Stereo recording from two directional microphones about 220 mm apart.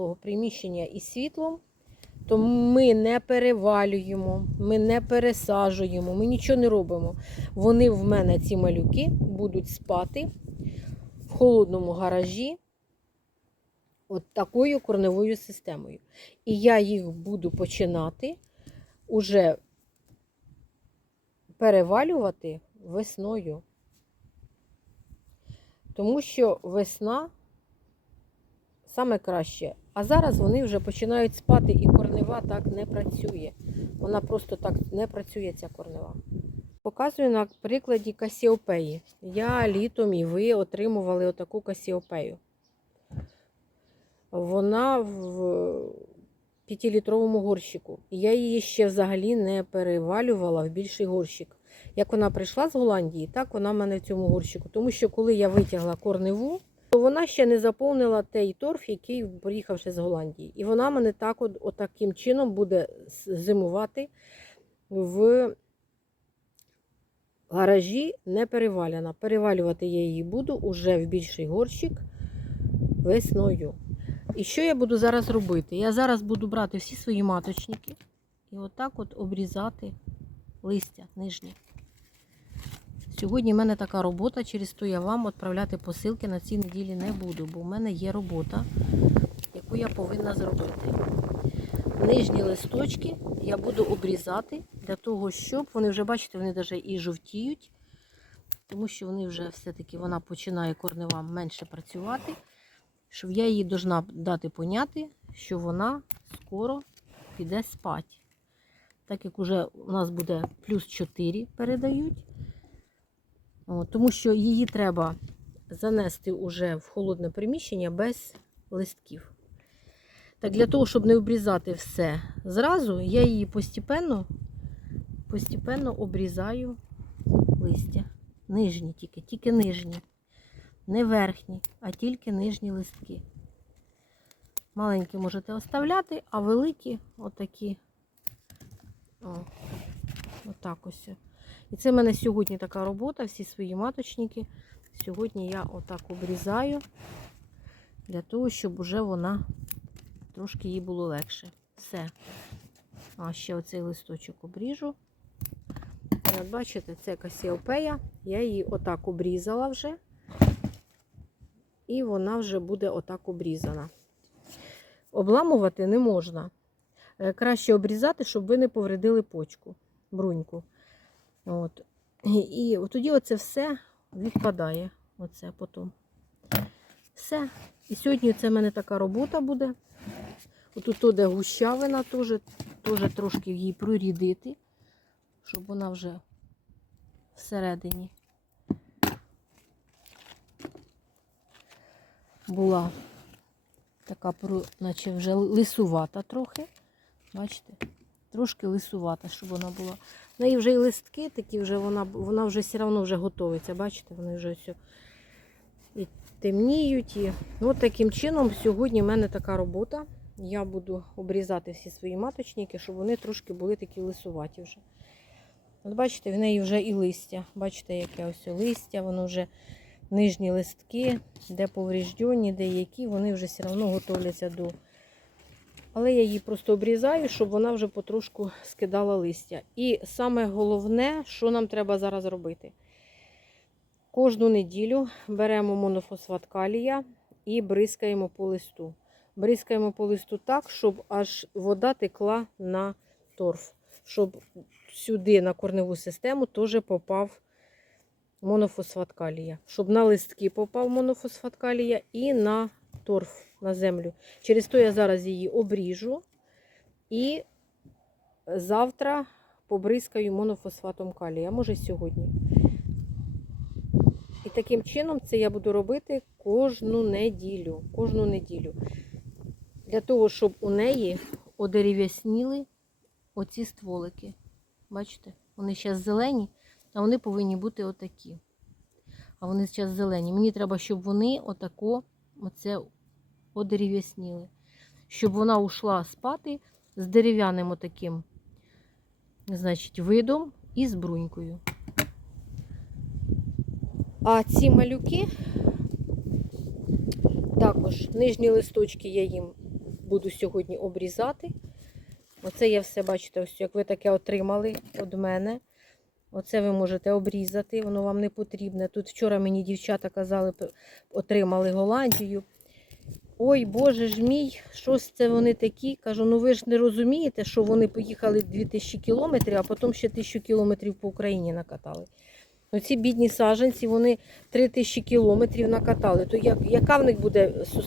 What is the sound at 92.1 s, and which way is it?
Speech, centre (ahead or behind).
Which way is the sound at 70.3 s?
5° left (ahead or behind).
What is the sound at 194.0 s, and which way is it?
Speech, 20° left (ahead or behind).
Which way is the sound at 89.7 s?
5° left (ahead or behind).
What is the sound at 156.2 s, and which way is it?
Speech, 10° left (ahead or behind).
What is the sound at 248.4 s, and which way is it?
Speech, centre (ahead or behind).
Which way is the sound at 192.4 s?
15° left (ahead or behind).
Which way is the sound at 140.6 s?
5° left (ahead or behind).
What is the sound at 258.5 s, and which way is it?
Speech, 5° left (ahead or behind).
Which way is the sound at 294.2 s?
Centre (ahead or behind).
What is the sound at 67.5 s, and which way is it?
Speech, 10° left (ahead or behind).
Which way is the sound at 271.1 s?
25° left (ahead or behind).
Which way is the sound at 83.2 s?
Centre (ahead or behind).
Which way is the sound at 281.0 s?
5° left (ahead or behind).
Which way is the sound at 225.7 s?
5° left (ahead or behind).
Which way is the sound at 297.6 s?
Centre (ahead or behind).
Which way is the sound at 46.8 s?
5° left (ahead or behind).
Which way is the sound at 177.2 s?
10° left (ahead or behind).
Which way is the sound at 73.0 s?
10° left (ahead or behind).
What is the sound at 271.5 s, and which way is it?
Speech, 5° left (ahead or behind).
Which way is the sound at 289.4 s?
5° left (ahead or behind).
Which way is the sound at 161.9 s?
10° left (ahead or behind).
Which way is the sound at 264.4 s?
10° left (ahead or behind).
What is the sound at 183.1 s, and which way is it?
A woman's voice, 5° left (ahead or behind).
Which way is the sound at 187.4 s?
5° left (ahead or behind).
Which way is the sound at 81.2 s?
5° left (ahead or behind).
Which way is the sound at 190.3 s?
10° left (ahead or behind).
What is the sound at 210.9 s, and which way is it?
Speech, 5° left (ahead or behind).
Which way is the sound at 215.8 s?
5° left (ahead or behind).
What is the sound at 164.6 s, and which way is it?
A woman's voice, 10° left (ahead or behind).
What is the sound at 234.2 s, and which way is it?
Speech, 5° left (ahead or behind).